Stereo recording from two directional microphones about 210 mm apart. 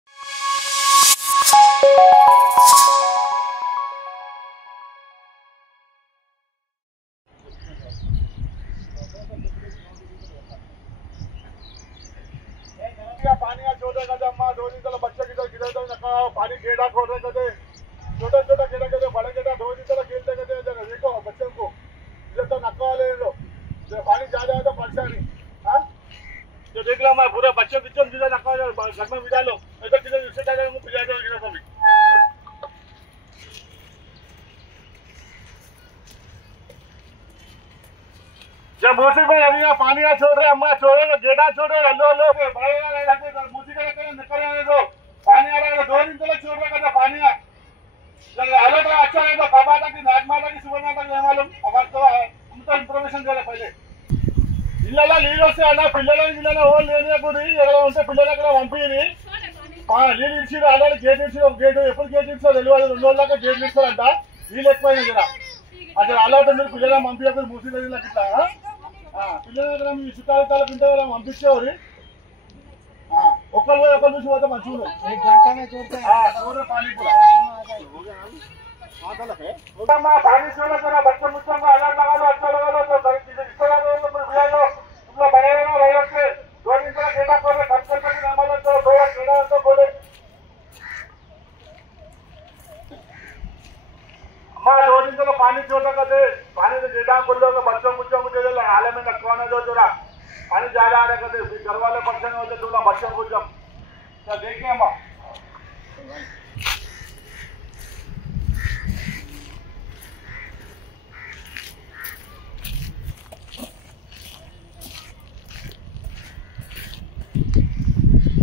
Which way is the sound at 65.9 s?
30° right (ahead or behind).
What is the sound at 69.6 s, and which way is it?
Speech, 30° left (ahead or behind).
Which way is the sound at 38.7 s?
25° right (ahead or behind).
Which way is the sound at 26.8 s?
25° right (ahead or behind).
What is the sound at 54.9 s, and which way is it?
A man's voice, 25° right (ahead or behind).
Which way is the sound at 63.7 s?
30° right (ahead or behind).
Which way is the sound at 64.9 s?
60° right (ahead or behind).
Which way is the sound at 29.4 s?
60° right (ahead or behind).